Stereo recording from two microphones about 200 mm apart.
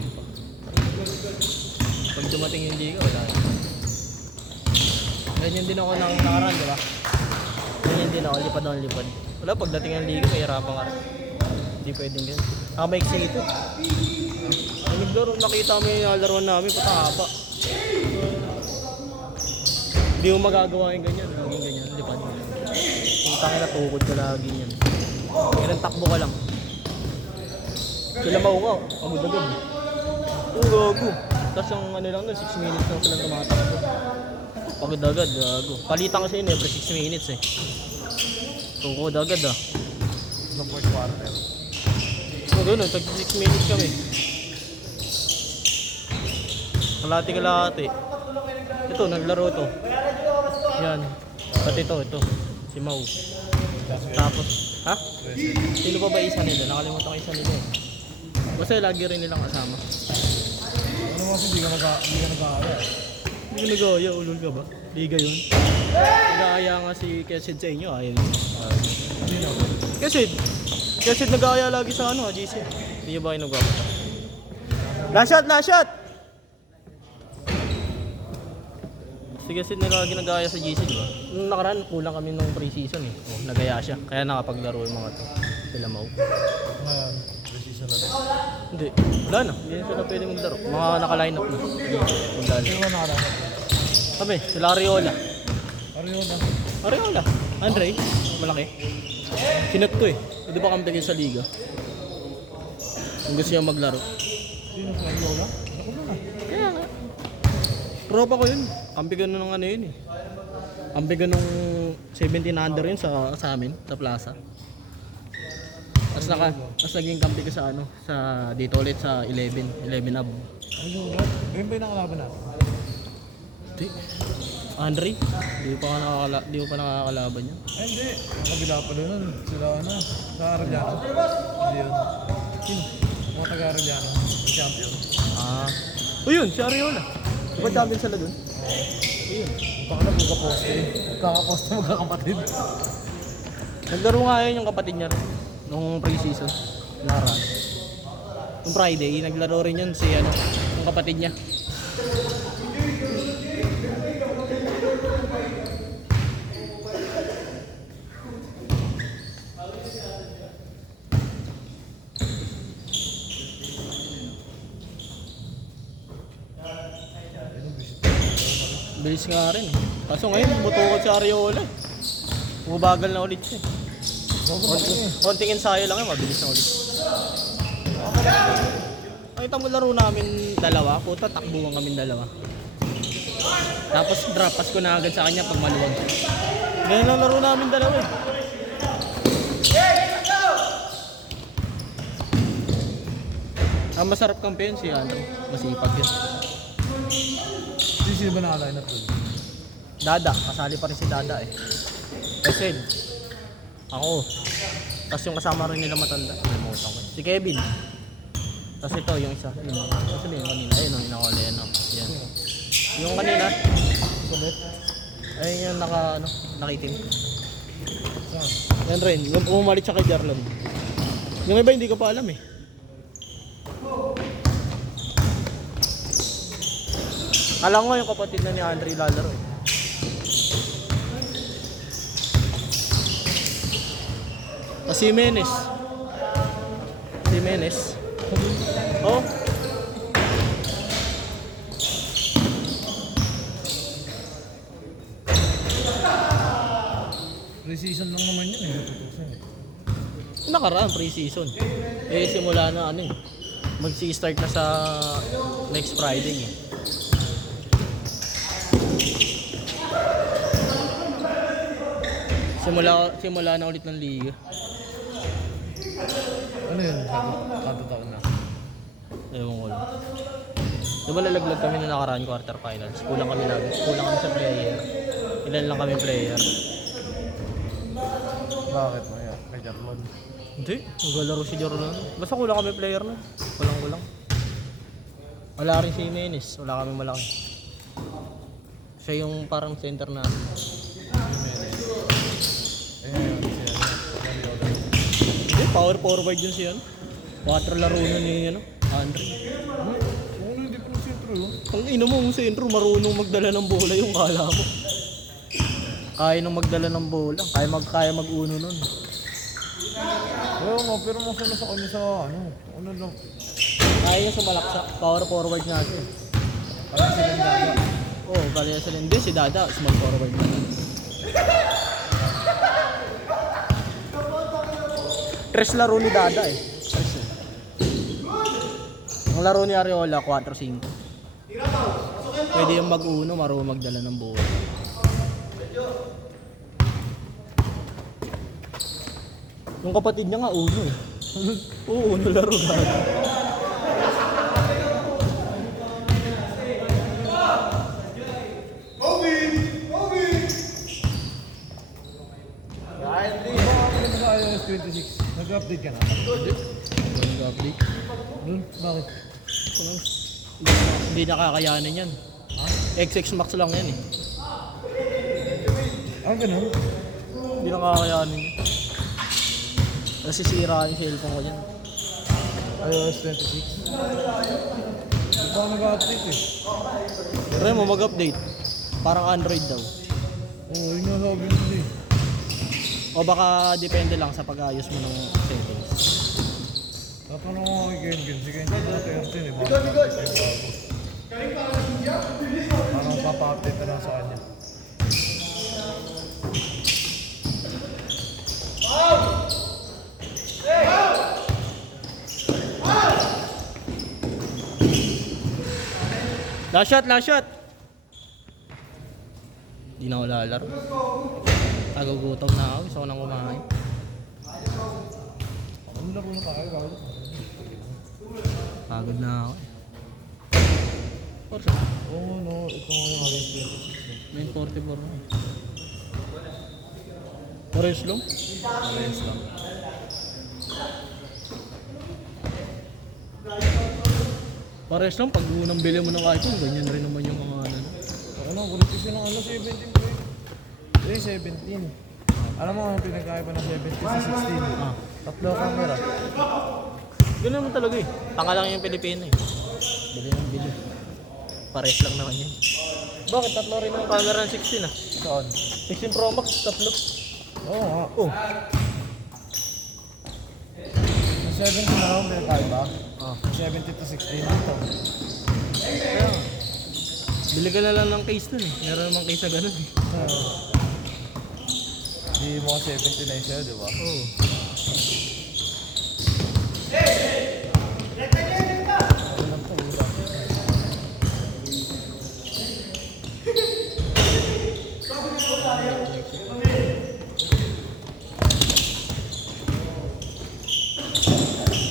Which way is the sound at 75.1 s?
15° left (ahead or behind).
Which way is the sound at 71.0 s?
Centre (ahead or behind).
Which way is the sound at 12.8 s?
5° right (ahead or behind).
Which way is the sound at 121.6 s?
40° right (ahead or behind).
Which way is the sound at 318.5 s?
25° right (ahead or behind).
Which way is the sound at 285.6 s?
20° right (ahead or behind).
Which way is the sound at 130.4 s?
60° right (ahead or behind).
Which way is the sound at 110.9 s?
55° right (ahead or behind).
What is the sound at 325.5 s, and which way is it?
Speech, 10° left (ahead or behind).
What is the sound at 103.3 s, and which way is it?
Speech, 55° right (ahead or behind).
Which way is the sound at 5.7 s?
55° right (ahead or behind).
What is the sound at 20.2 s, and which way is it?
Speech, 50° right (ahead or behind).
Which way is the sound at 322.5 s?
10° left (ahead or behind).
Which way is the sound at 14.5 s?
15° right (ahead or behind).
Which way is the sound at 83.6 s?
Centre (ahead or behind).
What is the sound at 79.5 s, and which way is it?
A man's voice, 10° left (ahead or behind).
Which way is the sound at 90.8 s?
10° left (ahead or behind).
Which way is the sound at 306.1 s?
5° right (ahead or behind).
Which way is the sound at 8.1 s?
10° right (ahead or behind).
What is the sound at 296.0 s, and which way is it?
Speech, 40° right (ahead or behind).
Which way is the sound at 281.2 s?
5° right (ahead or behind).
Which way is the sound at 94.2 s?
Centre (ahead or behind).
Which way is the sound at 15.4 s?
50° right (ahead or behind).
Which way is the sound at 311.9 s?
5° right (ahead or behind).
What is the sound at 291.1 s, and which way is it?
Basketball bounce, 20° right (ahead or behind).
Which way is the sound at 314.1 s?
30° left (ahead or behind).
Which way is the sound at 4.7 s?
5° right (ahead or behind).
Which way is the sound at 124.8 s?
35° right (ahead or behind).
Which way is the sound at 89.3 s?
5° right (ahead or behind).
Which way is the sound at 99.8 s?
40° right (ahead or behind).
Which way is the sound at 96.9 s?
30° right (ahead or behind).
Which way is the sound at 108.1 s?
50° right (ahead or behind).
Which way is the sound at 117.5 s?
60° right (ahead or behind).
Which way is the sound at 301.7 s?
45° right (ahead or behind).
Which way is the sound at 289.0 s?
20° right (ahead or behind).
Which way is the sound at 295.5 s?
20° right (ahead or behind).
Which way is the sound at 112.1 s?
40° right (ahead or behind).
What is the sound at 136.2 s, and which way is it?
Speech, 5° left (ahead or behind).